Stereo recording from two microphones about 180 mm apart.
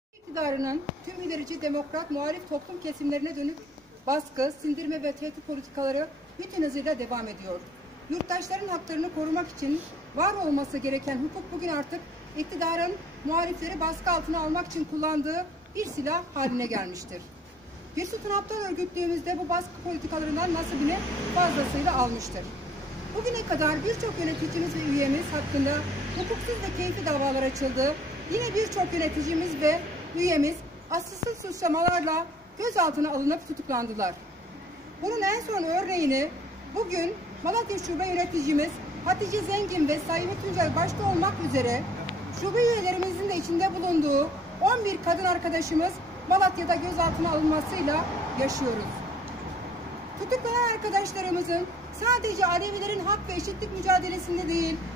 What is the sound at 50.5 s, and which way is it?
A woman's voice, 20° right (ahead or behind).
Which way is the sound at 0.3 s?
20° right (ahead or behind).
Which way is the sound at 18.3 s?
15° right (ahead or behind).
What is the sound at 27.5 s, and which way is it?
Speech, 15° right (ahead or behind).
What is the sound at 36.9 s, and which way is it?
A woman's voice, 15° right (ahead or behind).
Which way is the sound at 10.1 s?
20° right (ahead or behind).